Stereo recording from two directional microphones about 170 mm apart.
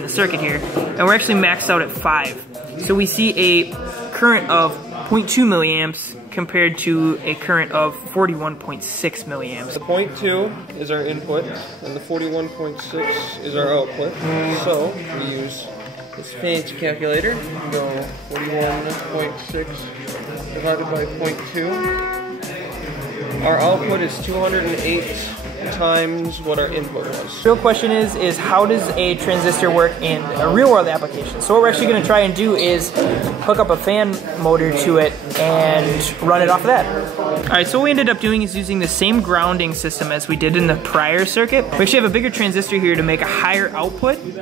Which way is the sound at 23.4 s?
40° right (ahead or behind).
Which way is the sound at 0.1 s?
10° right (ahead or behind).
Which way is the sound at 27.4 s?
5° right (ahead or behind).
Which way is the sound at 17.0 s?
45° right (ahead or behind).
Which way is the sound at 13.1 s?
45° right (ahead or behind).